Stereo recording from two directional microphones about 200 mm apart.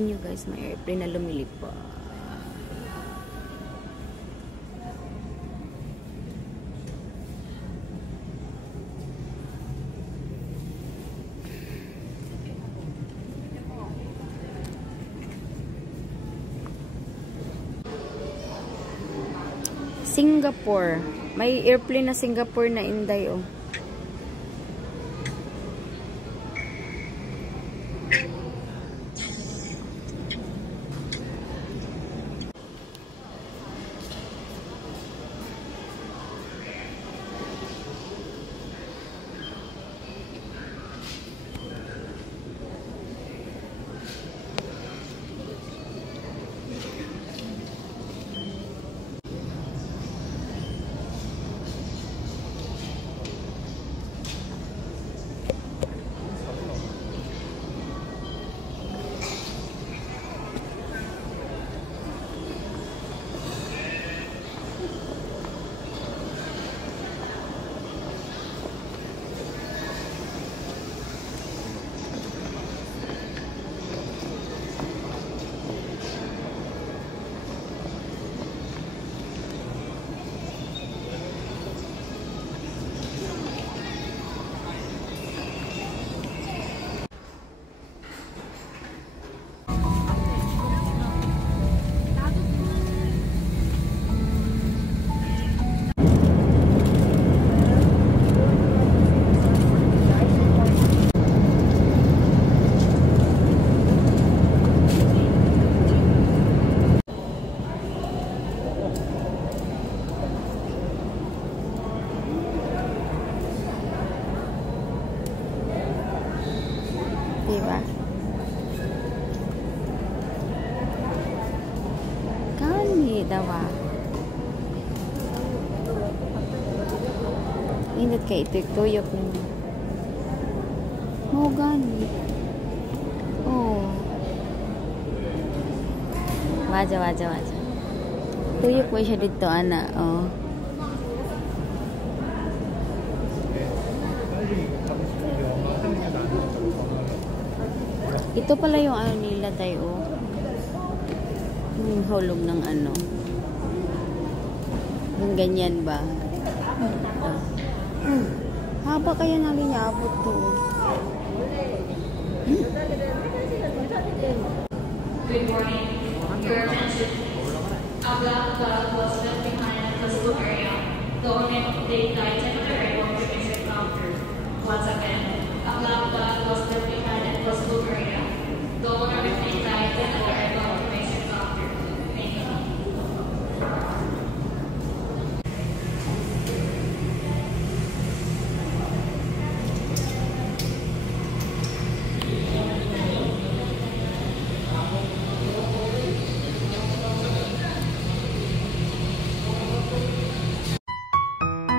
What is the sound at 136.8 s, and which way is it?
A woman's voice, centre (ahead or behind).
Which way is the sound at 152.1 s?
10° left (ahead or behind).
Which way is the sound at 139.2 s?
15° left (ahead or behind).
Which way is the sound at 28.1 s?
45° left (ahead or behind).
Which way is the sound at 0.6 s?
5° left (ahead or behind).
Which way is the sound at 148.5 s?
10° right (ahead or behind).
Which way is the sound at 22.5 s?
10° right (ahead or behind).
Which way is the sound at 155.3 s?
Centre (ahead or behind).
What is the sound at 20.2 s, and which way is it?
A woman's voice, 10° right (ahead or behind).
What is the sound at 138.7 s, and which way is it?
A woman's voice, centre (ahead or behind).